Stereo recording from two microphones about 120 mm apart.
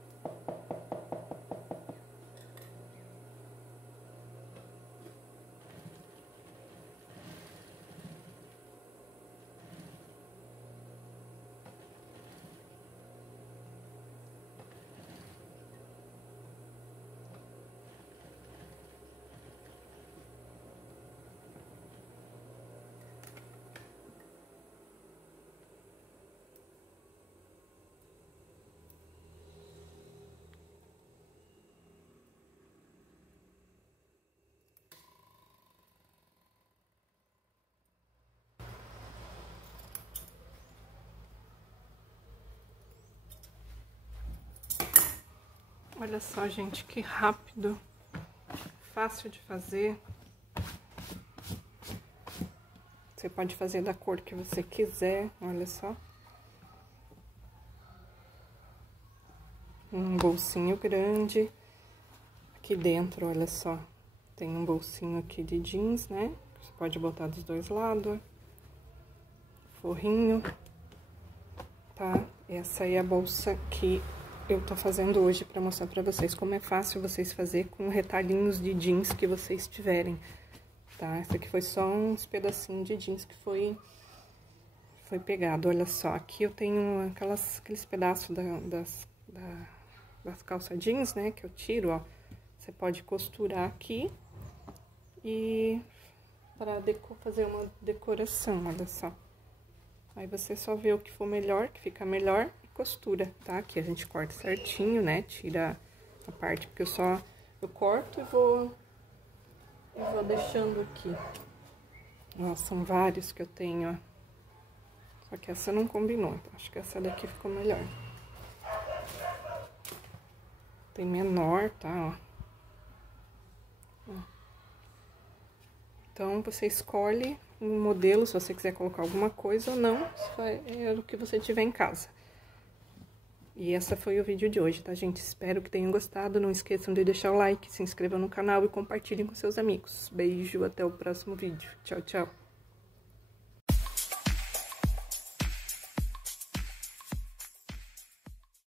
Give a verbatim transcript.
Olha só, gente, que rápido, fácil de fazer. Você pode fazer da cor que você quiser, olha só. Um bolsinho grande. Aqui dentro, olha só, tem um bolsinho aqui de jeans, né? Você pode botar dos dois lados. Forrinho, tá? Essa aí é a bolsa que eu tô fazendo hoje pra mostrar pra vocês como é fácil vocês fazer com retalhinhos de jeans que vocês tiverem, tá? Essa aqui foi só uns pedacinhos de jeans que foi, foi pegado, olha só. Aqui eu tenho aquelas, aqueles pedaços da, das, da, das calças jeans, né, que eu tiro, ó. Você pode costurar aqui e pra deco, fazer uma decoração, olha só. Aí você só vê o que for melhor, que fica melhor, e costura, tá? Aqui a gente corta certinho, né? Tira a parte, porque eu só... Eu corto e vou... E vou deixando aqui. Ó, são vários que eu tenho, ó. Só que essa não combinou, então acho que essa daqui ficou melhor. Tem menor, tá? Ó. Então, você escolhe um modelo, se você quiser colocar alguma coisa ou não, é o que você tiver em casa. E essa foi o vídeo de hoje, tá, gente? Espero que tenham gostado. Não esqueçam de deixar o like, se inscrevam no canal e compartilhem com seus amigos. Beijo, até o próximo vídeo. Tchau, tchau.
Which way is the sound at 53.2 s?
15° right (ahead or behind).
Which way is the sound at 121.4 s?
10° right (ahead or behind).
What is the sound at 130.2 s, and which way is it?
Speech, 50° right (ahead or behind).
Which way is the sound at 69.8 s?
20° right (ahead or behind).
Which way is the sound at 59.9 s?
20° right (ahead or behind).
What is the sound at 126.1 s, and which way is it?
Speech, 5° right (ahead or behind).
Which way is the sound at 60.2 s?
25° right (ahead or behind).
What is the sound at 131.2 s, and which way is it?
Speech, 45° right (ahead or behind).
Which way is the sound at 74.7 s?
30° right (ahead or behind).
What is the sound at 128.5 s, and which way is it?
Speech, 15° right (ahead or behind).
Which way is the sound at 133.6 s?
5° right (ahead or behind).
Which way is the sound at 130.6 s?
65° right (ahead or behind).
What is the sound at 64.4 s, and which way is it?
Speech, 25° right (ahead or behind).